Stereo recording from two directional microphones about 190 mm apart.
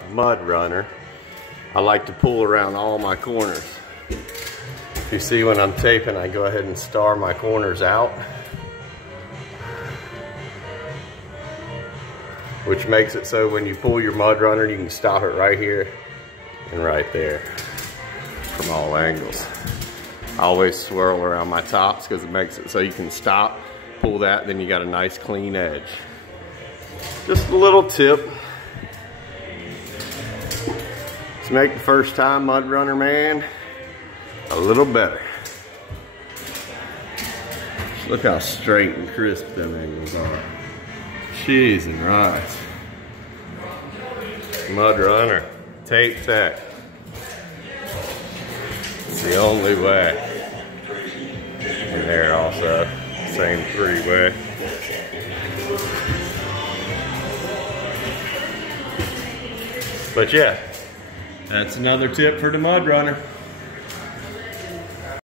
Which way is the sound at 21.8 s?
25° left (ahead or behind).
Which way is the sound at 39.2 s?
90° left.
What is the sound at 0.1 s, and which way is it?
Speech, 30° left (ahead or behind).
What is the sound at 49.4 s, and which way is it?
Speech, 30° left (ahead or behind).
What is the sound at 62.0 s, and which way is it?
Speech, 70° left (ahead or behind).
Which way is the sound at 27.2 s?
25° left (ahead or behind).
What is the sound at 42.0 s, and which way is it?
Speech, 35° left (ahead or behind).